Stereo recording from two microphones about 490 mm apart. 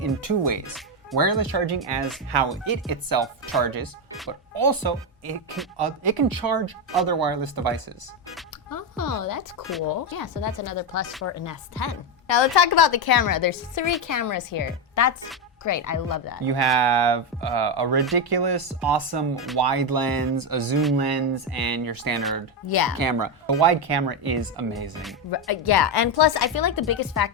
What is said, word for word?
in two ways. Wireless charging as how it itself charges, but also it can, uh, it can charge other wireless devices. Oh, that's cool. Yeah, so that's another plus for an S ten. Now let's talk about the camera. There's three cameras here. That's great, I love that. You have uh, a ridiculous, awesome wide lens, a zoom lens, and your standard yeah. camera. The wide camera is amazing. Uh, yeah, and plus I feel like the biggest factor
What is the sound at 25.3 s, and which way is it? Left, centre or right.
A woman's voice, left.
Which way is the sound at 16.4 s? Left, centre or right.
Right.